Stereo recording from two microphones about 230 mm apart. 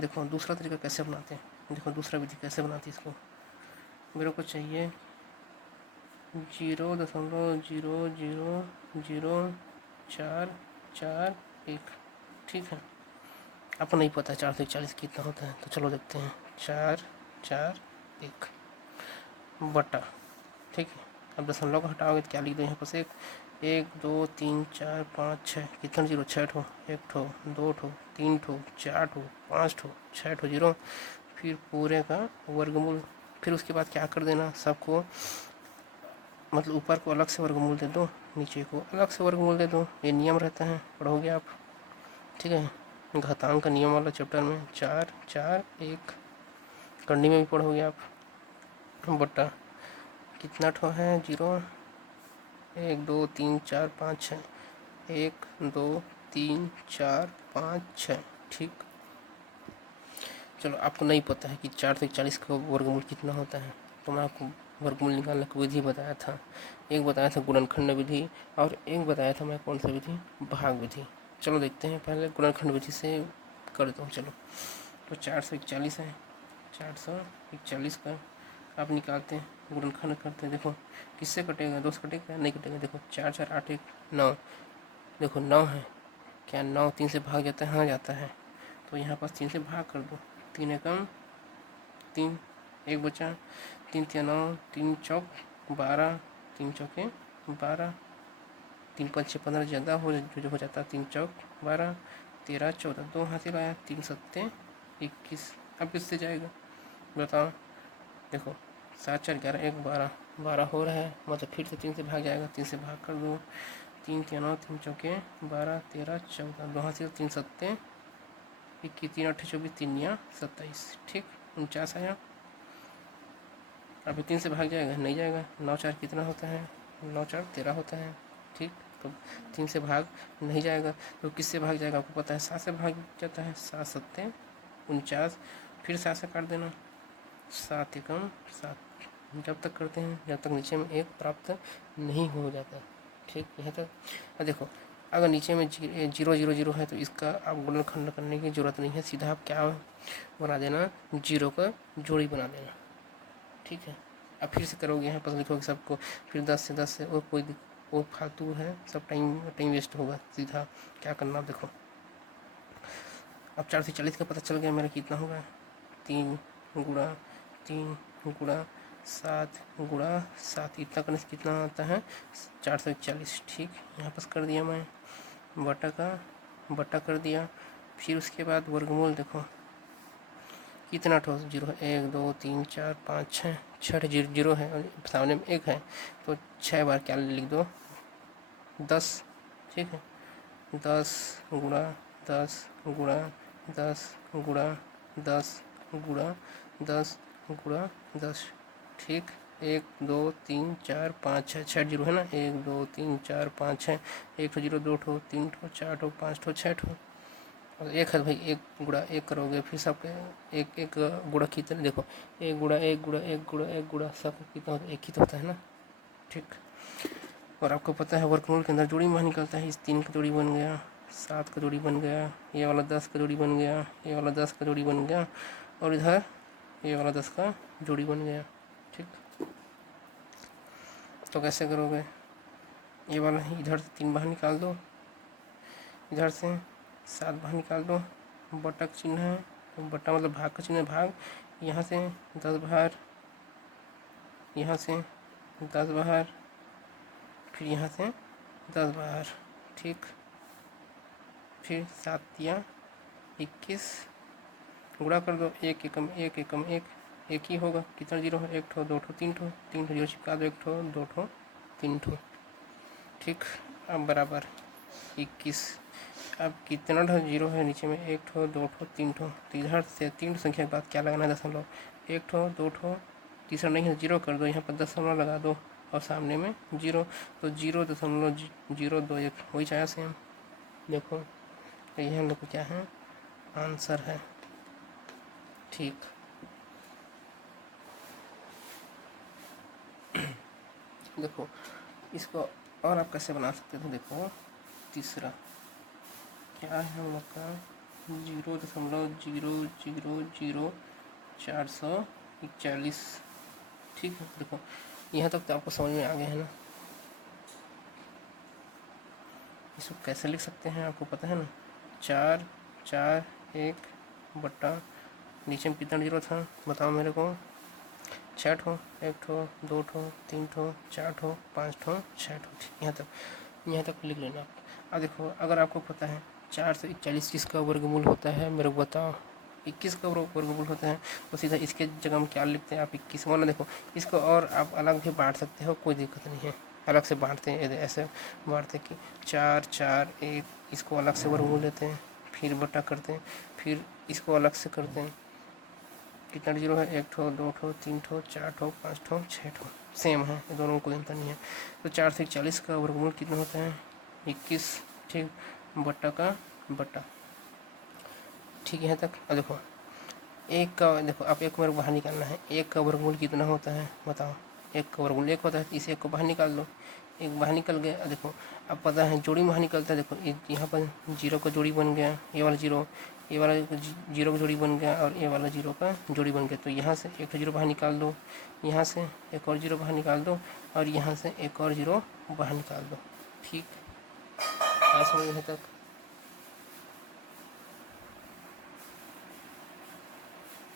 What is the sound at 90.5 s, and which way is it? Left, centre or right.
Speech, left.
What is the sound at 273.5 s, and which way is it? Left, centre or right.
Speech, left.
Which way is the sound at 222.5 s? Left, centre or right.
Left.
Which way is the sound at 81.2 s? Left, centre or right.
Left.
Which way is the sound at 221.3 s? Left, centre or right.
Left.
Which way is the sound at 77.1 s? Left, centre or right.
Left.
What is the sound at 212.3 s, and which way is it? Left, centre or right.
Speech, left.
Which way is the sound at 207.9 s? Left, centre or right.
Left.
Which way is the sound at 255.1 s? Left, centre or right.
Left.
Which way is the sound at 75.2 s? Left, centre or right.
Left.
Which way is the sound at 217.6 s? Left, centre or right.
Left.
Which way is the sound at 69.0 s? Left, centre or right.
Left.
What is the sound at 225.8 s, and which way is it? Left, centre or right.
Speech, left.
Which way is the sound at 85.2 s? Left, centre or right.
Left.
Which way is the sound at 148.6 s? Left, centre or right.
Left.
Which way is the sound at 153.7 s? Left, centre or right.
Left.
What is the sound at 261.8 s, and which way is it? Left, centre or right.
Speech, left.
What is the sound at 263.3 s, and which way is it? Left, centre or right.
Speech, left.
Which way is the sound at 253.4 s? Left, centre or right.
Left.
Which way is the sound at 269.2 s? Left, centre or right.
Left.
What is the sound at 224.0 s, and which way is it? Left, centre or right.
Speech, left.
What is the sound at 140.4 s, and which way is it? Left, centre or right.
Speech, left.